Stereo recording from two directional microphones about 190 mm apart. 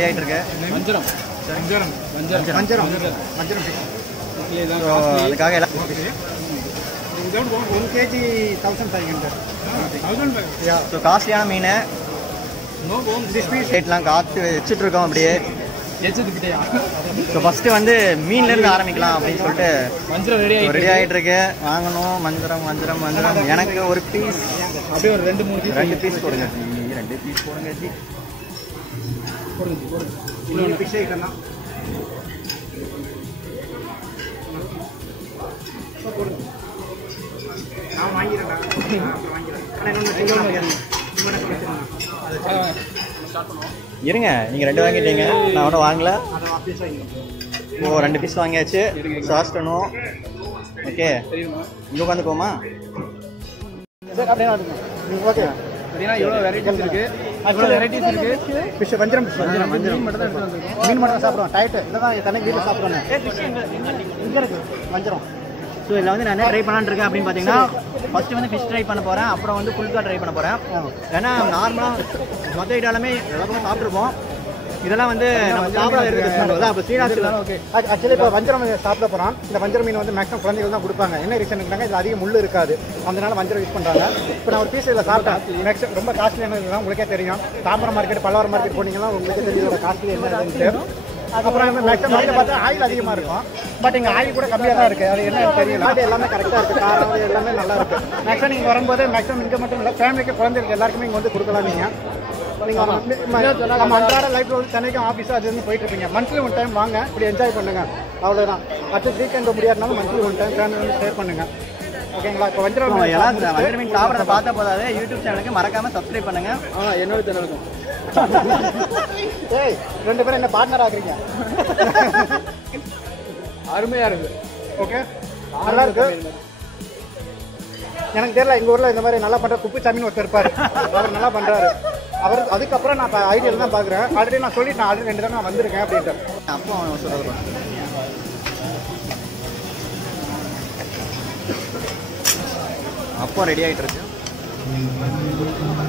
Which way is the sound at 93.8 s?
5° right (ahead or behind).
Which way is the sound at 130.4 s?
10° left (ahead or behind).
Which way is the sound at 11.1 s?
5° left (ahead or behind).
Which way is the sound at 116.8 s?
20° left (ahead or behind).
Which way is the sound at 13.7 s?
5° left (ahead or behind).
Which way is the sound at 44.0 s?
10° left (ahead or behind).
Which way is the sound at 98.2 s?
10° right (ahead or behind).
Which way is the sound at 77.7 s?
20° right (ahead or behind).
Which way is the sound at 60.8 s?
20° right (ahead or behind).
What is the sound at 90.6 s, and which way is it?
Speech, 10° right (ahead or behind).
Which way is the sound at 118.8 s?
30° right (ahead or behind).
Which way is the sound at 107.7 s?
20° right (ahead or behind).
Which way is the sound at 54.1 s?
30° right (ahead or behind).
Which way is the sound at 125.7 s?
20° right (ahead or behind).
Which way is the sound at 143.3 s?
10° right (ahead or behind).